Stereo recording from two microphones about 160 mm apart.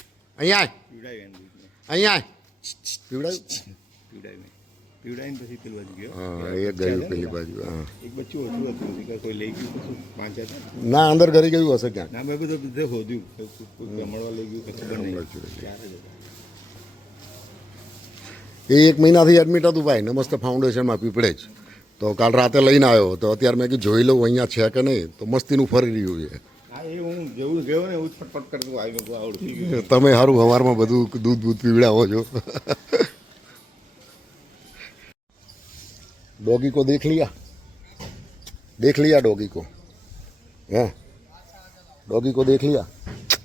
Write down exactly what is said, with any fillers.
અહીંયા અહીંયા પીવડાવ્યું પીવડાવ્યું પીવડાવીને પછી પેલી બાજુ ગયો. હા એ ગયું પેલી બાજુ. હા એક બચ્ચું ઓછું હતું કોઈ લઈ ગયું કશું પાંચ હતા ના અંદર ઘરે ગયું હશે ક્યાં ના મેં બધું બધે શોધ્યું મળવા લઈ ગયું કશું. એ એક મહિનાથી એડમિટ હતું ભાઈ નમસ્તે ફાઉન્ડેશનમાં પીપળે જ. તો કાલ રાતે લઈને આવ્યો તો અત્યારે મેં કીધું જોઈ લઉં અહીંયા છે કે નહીં તો મસ્તીનું ફરી રહ્યું છે. તમે સારું સવારમાં બધું દૂધ દૂધ પીવડાવો છો. डॉगी को देख लिया देख लिया डॉगी को हैं डॉगी को देख लिया.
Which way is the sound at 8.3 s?
80° left.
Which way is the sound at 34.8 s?
10° left (ahead or behind).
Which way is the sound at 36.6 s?
10° left (ahead or behind).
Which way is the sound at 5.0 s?
80° left.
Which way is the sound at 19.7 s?
Centre (ahead or behind).